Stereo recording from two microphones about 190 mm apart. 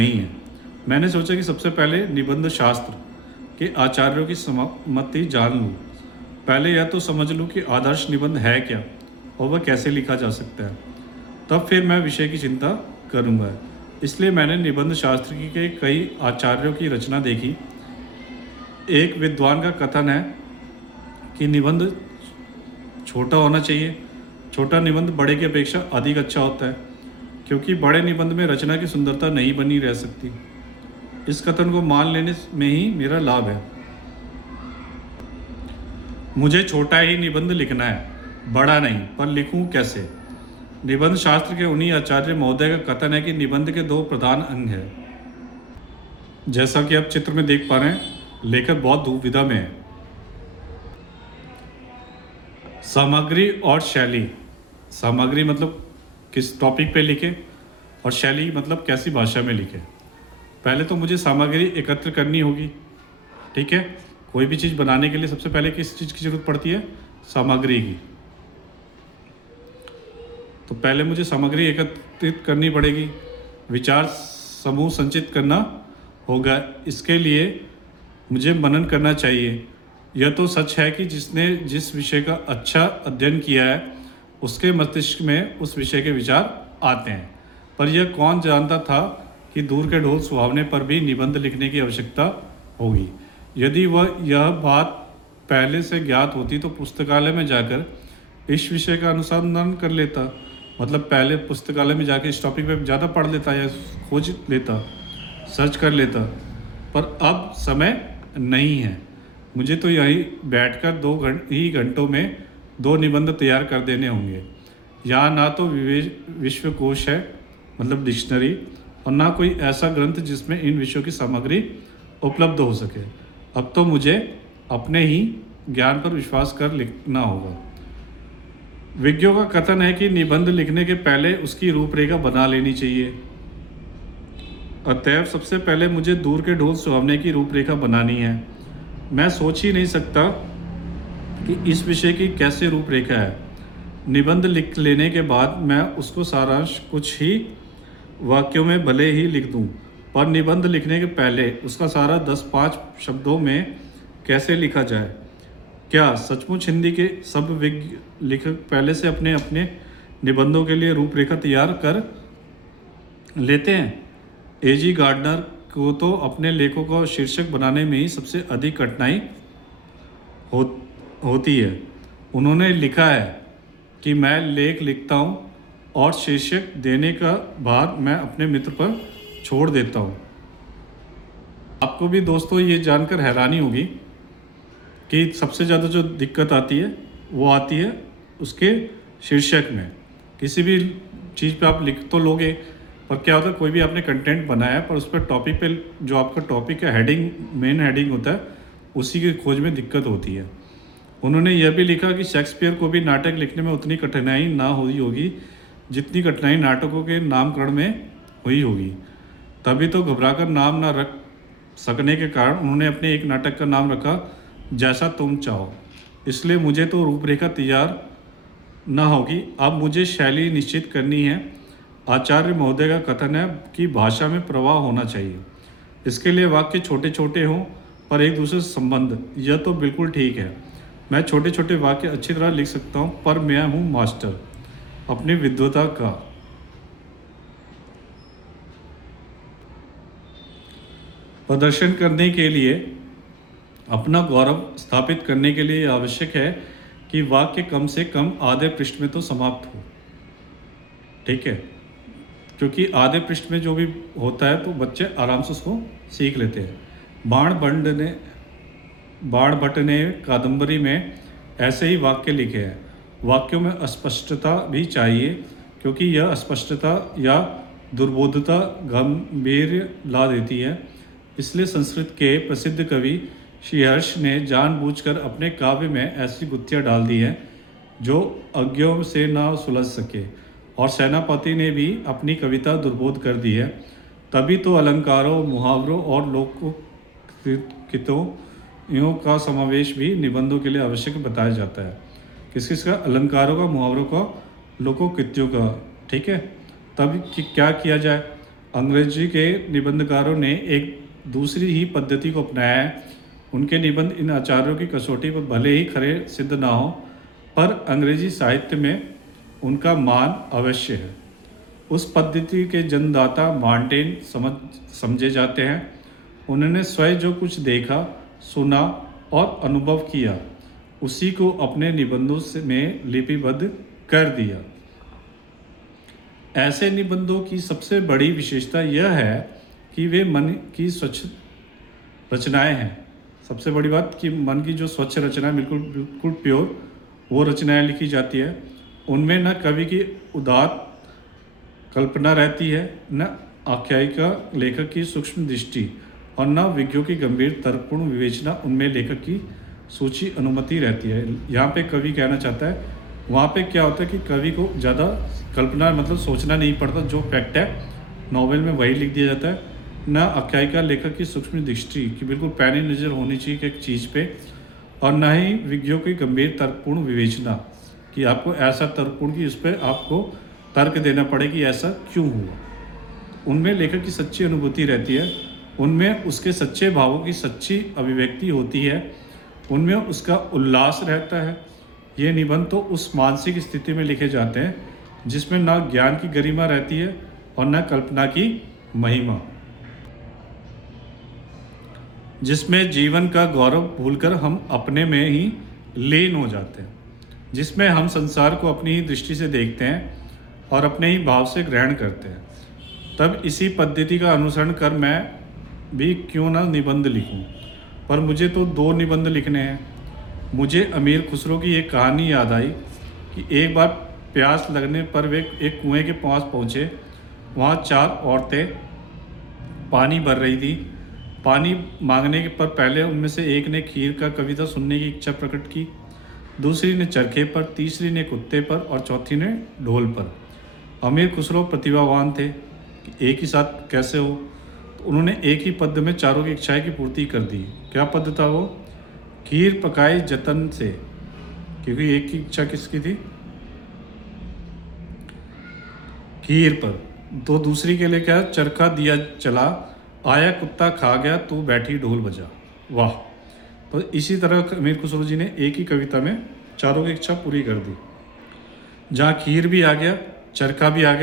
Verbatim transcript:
नहीं है। मैंने सोचा कि सबसे पहले निबंध शास्त्र के आचार्यों की सम्मति जान लूँ। पहले यह तो समझ लूँ कि आदर्श निबंध है क्या और वह कैसे लिखा जा सकता है, तब फिर मैं विषय की चिंता करूँगा। इसलिए मैंने निबंध शास्त्र के कई आचार्यों की रचना देखी। एक विद्वान का कथन है कि निबंध छोटा होना चाहिए। छोटा निबंध बड़े की अपेक्षा अधिक अच्छा होता है, क्योंकि बड़े निबंध में रचना की सुंदरता नहीं बनी रह सकती। इस कथन को मान लेने में ही मेरा लाभ है। मुझे छोटा ही निबंध लिखना है, बड़ा नहीं। पर लिखूं कैसे? निबंध शास्त्र के उन्हीं आचार्य महोदय का कथन है कि निबंध के दो प्रधान अंग हैं। जैसा कि आप चित्र में देख पा रहे हैं, लेखक बहुत दुविधा में है। सामग्री और शैली। सामग्री मतलब किस टॉपिक पे लिखे, और शैली मतलब कैसी भाषा में लिखे। पहले तो मुझे सामग्री एकत्र करनी होगी, ठीक है। कोई भी चीज़ बनाने के लिए सबसे पहले किस चीज़ की ज़रूरत पड़ती है? सामग्री की। तो पहले मुझे सामग्री एकत्रित करनी पड़ेगी, विचार समूह संचित करना होगा। इसके लिए मुझे मनन करना चाहिए। यह तो सच है कि जिसने जिस विषय का अच्छा अध्ययन किया है उसके मस्तिष्क में उस विषय के विचार आते हैं, पर यह कौन जानता था कि दूर के ढोल सुहावने पर भी निबंध लिखने की आवश्यकता होगी। यदि वह यह बात पहले से ज्ञात होती तो पुस्तकालय में जाकर इस विषय का अनुसंधान कर लेता। मतलब पहले पुस्तकालय में जाकर इस टॉपिक पे ज़्यादा पढ़ लेता या खोज लेता, सर्च कर लेता। पर अब समय नहीं है। मुझे तो यही बैठकर दो घंटे ही घंटों में दो निबंध तैयार कर देने होंगे। यहाँ ना तो विश्वकोश है, मतलब डिक्शनरी, और ना कोई ऐसा ग्रंथ जिसमें इन विषयों की सामग्री उपलब्ध हो सके। अब तो मुझे अपने ही ज्ञान पर विश्वास कर लिखना होगा। विज्ञों का कथन है कि निबंध लिखने के पहले उसकी रूपरेखा बना लेनी चाहिए। अतएव सबसे पहले मुझे दूर के ढोल सुहावने की रूपरेखा बनानी है। मैं सोच ही नहीं सकता कि इस विषय की कैसे रूपरेखा है। निबंध लिख लेने के बाद मैं उसको सारांश कुछ ही वाक्यों में भले ही लिख दूं, पर निबंध लिखने के पहले उसका सारा दस पाँच शब्दों में कैसे लिखा जाए। क्या सचमुच हिंदी के सब विज्ञ लेखक पहले से अपने अपने निबंधों के लिए रूपरेखा तैयार कर लेते हैं? ए जी गार्डनर को तो अपने लेखों को शीर्षक बनाने में ही सबसे अधिक कठिनाई हो होती है। उन्होंने लिखा है कि मैं लेख लिखता हूँ और शीर्षक देने का भार मैं अपने मित्र पर छोड़ देता हूँ। आपको भी दोस्तों ये जानकर हैरानी होगी कि सबसे ज़्यादा जो दिक्कत आती है वो आती है उसके शीर्षक में। किसी भी चीज़ पे आप लिख तो लोगे, पर क्या होता है, कोई भी आपने कंटेंट बनाया पर उस पर टॉपिक पे जो आपका टॉपिक है, हेडिंग, मेन हेडिंग होता है, उसी की खोज में दिक्कत होती है। उन्होंने यह भी लिखा कि शेक्सपियर को भी नाटक लिखने में उतनी कठिनाई ना हुई होगी जितनी कठिनाई नाटकों के नामकरण में हुई होगी। तभी तो घबराकर नाम ना रख सकने के कारण उन्होंने अपने एक नाटक का नाम रखा जैसा तुम चाहो। इसलिए मुझे तो रूपरेखा तैयार ना होगी। अब मुझे शैली निश्चित करनी है। आचार्य महोदय का कथन है कि भाषा में प्रवाह होना चाहिए। इसके लिए वाक्य छोटे छोटे हों पर एक दूसरे से संबंध। यह तो बिल्कुल ठीक है। मैं छोटे छोटे वाक्य अच्छी तरह लिख सकता हूँ, पर मैं हूँ मास्टर अपनी विद्वता का। प्रदर्शन करने के लिए अपना गौरव स्थापित करने के लिए आवश्यक है कि वाक्य कम से कम आधे पृष्ठ में तो समाप्त हो, ठीक है, क्योंकि आधे पृष्ठ में जो भी होता है तो बच्चे आराम से उसको सीख लेते हैं। बाण भट्ट ने बाण भट्ट ने कादम्बरी में ऐसे ही वाक्य लिखे हैं। वाक्यों में अस्पष्टता भी चाहिए, क्योंकि यह अस्पष्टता या दुर्बोधता गंभीर ला देती है। इसलिए संस्कृत के प्रसिद्ध कवि श्रीहर्ष ने जानबूझकर अपने काव्य में ऐसी गुत्थियाँ डाल दी हैं जो अज्ञों से ना सुलझ सके, और सेनापति ने भी अपनी कविता दुर्बोध कर दी है। तभी तो अलंकारों, मुहावरों और लोकोक्तियों का समावेश भी निबंधों के लिए आवश्यक बताया जाता है। किस किस का? अलंकारों का, मुहावरों का, लोकोक्तियों का, ठीक है। तब कि क्या किया जाए? अंग्रेजी के निबंधकारों ने एक दूसरी ही पद्धति को अपनाया है। उनके निबंध इन आचार्यों की कसौटी पर भले ही खरे सिद्ध ना हो, पर अंग्रेजी साहित्य में उनका मान अवश्य है। उस पद्धति के जन्मदाता मार्टिन समझ समझे जाते हैं। उन्होंने स्वयं जो कुछ देखा, सुना और अनुभव किया, उसी को अपने निबंधों से में लिपिबद्ध कर दिया। ऐसे निबंधों की सबसे बड़ी विशेषता यह है कि वे मन की स्वच्छ रचनाएं हैं। सबसे बड़ी बात कि मन की जो स्वच्छ रचना, बिल्कुल बिल्कुल प्योर, वो रचनाएं लिखी जाती है। उनमें न कवि की उदात्त कल्पना रहती है, न आख्यायिका लेखक की सूक्ष्म दृष्टि, और न विज्ञों की गंभीर तर्कपूर्ण विवेचना उनमें लेखक की सूची अनुमति रहती है। यहाँ पे कवि कहना चाहता है, वहाँ पे क्या होता है कि कवि को ज़्यादा कल्पना मतलब सोचना नहीं पड़ता। जो फैक्ट है नॉवेल में वही लिख दिया जाता है। न आख्यायिका लेखक की सूक्ष्म दृष्टि की बिल्कुल पैनी नज़र होनी चाहिए एक चीज़ पे, और न ही विज्ञों की गंभीर तर्कपूर्ण विवेचना कि आपको ऐसा तर्कपूर्ण कि उस पर आपको तर्क देना पड़े कि ऐसा क्यों हुआ। उनमें लेखक की सच्ची अनुभूति रहती है, उनमें उसके सच्चे भावों की सच्ची अभिव्यक्ति होती है, उनमें उसका उल्लास रहता है। ये निबंध तो उस मानसिक स्थिति में लिखे जाते हैं जिसमें ना ज्ञान की गरिमा रहती है और न कल्पना की महिमा, जिसमें जीवन का गौरव भूलकर हम अपने में ही लीन हो जाते हैं, जिसमें हम संसार को अपनी ही दृष्टि से देखते हैं और अपने ही भाव से ग्रहण करते हैं। तब इसी पद्धति का अनुसरण कर मैं भी क्यों ना निबंध लिखूं, पर मुझे तो दो निबंध लिखने हैं। मुझे अमीर खुसरो की एक कहानी याद आई कि एक बार प्यास लगने पर वे एक कुएं के पास पहुँचे। वहाँ चार औरतें पानी भर रही थी। पानी मांगने पर पहले उनमें से एक ने खीर का कविता सुनने की इच्छा प्रकट की, दूसरी ने चरखे पर, तीसरी ने कुत्ते पर और चौथी ने ढोल पर। अमीर खुसरो प्रतिभावान थे कि एक ही साथ कैसे हो, तो उन्होंने एक ही पद में चारों की इच्छाएं की पूर्ति कर दी। क्या पद था वो? खीर पकाई जतन से, क्योंकि एक की इच्छा किसकी थी? खीर पर। तो दूसरी के लिए क्या? चरखा दिया चला, आया कुत्ता खा गया, तू बैठी ढोल बजा। वाह! तो इसी तरह अमीर खुसरो जी ने एक ही कविता में चारों की इच्छा पूरी कर दी। जहाँ खीर भी आ गया, चरखा भी आ गया,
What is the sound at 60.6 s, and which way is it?
A man's voice, 60° right (ahead or behind).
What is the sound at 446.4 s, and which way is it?
Speech, 65° right (ahead or behind).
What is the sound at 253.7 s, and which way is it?
A man's voice, 55° right (ahead or behind).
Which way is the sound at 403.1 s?
65° right (ahead or behind).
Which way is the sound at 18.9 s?
65° right (ahead or behind).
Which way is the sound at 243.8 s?
60° right (ahead or behind).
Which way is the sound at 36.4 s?
65° right (ahead or behind).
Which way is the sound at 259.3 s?
60° right (ahead or behind).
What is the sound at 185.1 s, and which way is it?
A man's voice, 60° right (ahead or behind).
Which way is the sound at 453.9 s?
65° right (ahead or behind).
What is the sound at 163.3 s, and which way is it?
Speech, 65° right (ahead or behind).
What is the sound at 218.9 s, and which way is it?
Speech, 65° right (ahead or behind).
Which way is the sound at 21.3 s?
65° right (ahead or behind).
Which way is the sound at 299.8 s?
55° right (ahead or behind).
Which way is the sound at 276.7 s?
55° right (ahead or behind).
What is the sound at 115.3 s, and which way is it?
A man's voice, 60° right (ahead or behind).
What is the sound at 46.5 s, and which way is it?
Speech, 60° right (ahead or behind).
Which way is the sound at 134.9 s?
70° right (ahead or behind).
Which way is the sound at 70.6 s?
60° right (ahead or behind).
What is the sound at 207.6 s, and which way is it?
A man's voice, 65° right (ahead or behind).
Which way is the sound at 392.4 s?
65° right (ahead or behind).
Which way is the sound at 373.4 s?
60° right (ahead or behind).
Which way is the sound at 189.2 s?
65° right (ahead or behind).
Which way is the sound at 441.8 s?
65° right (ahead or behind).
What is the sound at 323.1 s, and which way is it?
Speech, 60° right (ahead or behind).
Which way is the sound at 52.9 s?
60° right (ahead or behind).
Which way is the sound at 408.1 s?
65° right (ahead or behind).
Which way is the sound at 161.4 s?
70° right (ahead or behind).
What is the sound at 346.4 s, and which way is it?
Speech, 60° right (ahead or behind).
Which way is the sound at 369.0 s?
60° right (ahead or behind).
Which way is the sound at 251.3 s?
60° right (ahead or behind).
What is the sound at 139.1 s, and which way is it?
Speech, 60° right (ahead or behind).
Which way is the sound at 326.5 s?
55° right (ahead or behind).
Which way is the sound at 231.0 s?
65° right (ahead or behind).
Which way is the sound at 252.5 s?
60° right (ahead or behind).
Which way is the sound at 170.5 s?
65° right (ahead or behind).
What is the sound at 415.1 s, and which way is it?
A man's voice, 65° right (ahead or behind).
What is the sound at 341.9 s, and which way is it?
Speech, 60° right (ahead or behind).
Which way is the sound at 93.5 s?
60° right (ahead or behind).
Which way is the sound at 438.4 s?
65° right (ahead or behind).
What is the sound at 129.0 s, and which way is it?
A man's voice, 60° right (ahead or behind).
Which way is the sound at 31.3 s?
70° right (ahead or behind).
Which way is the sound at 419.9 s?
65° right (ahead or behind).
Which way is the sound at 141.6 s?
65° right (ahead or behind).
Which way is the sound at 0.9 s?
65° right (ahead or behind).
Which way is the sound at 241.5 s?
60° right (ahead or behind).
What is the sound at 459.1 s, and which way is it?
Speech, 65° right (ahead or behind).